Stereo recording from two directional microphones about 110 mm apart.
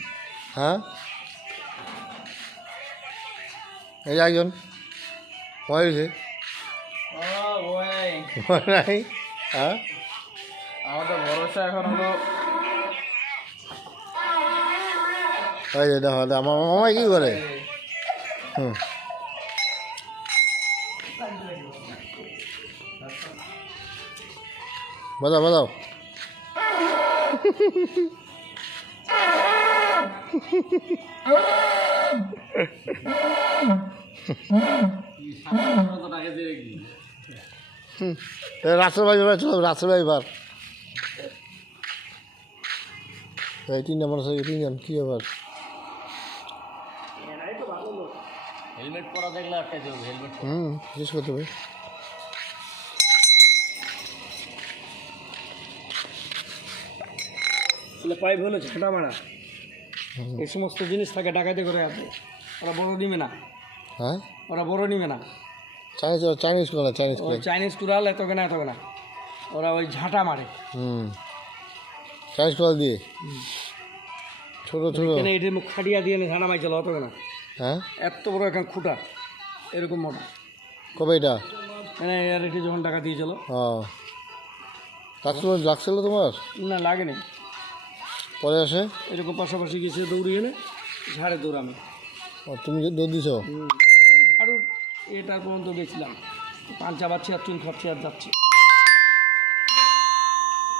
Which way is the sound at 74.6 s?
50° left (ahead or behind).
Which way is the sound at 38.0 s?
35° left (ahead or behind).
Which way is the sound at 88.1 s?
50° left (ahead or behind).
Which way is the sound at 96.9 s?
55° left (ahead or behind).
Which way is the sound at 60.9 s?
60° left (ahead or behind).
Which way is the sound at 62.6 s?
60° left (ahead or behind).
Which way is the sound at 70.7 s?
65° left (ahead or behind).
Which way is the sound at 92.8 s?
85° left.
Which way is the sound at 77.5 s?
40° left (ahead or behind).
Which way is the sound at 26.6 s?
35° left (ahead or behind).